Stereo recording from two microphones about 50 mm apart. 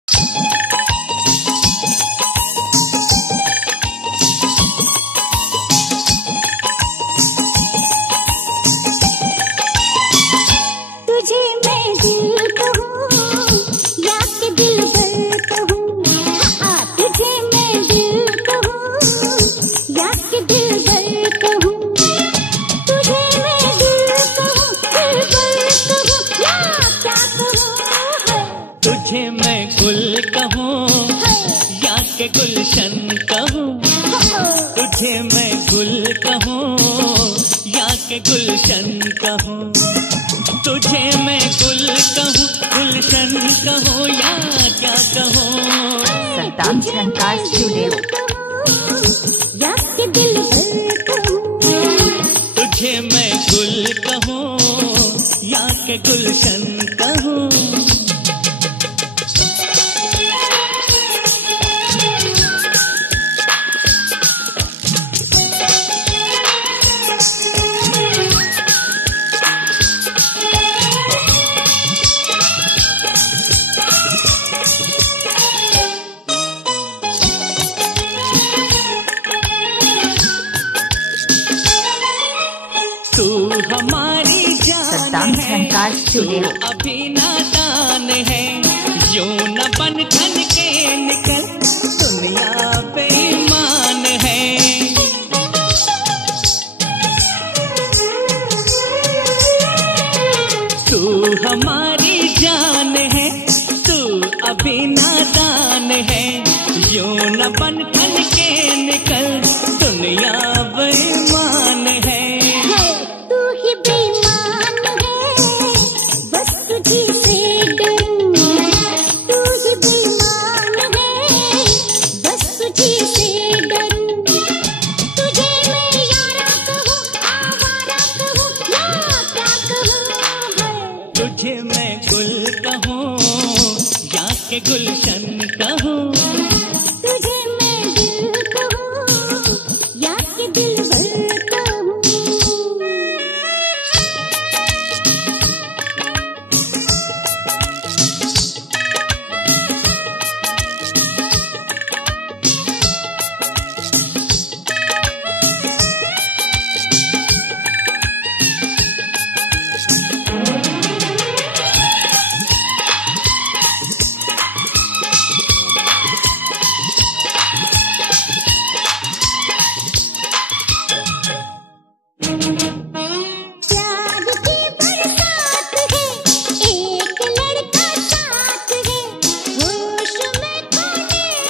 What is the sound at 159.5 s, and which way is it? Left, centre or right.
Music, right.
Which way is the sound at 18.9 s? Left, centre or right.
Right.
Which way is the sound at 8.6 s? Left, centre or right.
Right.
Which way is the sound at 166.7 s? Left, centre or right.
Right.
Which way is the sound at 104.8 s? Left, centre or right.
Right.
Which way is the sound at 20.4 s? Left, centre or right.
Right.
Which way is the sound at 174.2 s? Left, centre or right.
Right.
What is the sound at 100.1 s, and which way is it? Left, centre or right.
Music, right.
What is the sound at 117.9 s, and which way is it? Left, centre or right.
Music, right.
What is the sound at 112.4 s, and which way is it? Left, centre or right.
Music, right.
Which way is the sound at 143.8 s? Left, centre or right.
Centre.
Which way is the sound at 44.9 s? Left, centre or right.
Right.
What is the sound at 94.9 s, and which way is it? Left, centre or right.
Music, right.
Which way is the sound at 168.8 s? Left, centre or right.
Centre.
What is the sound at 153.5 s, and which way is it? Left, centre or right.
Music, right.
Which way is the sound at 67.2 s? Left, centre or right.
Right.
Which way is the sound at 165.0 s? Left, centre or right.
Right.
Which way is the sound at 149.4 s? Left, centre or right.
Right.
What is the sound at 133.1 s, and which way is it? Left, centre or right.
Music, centre.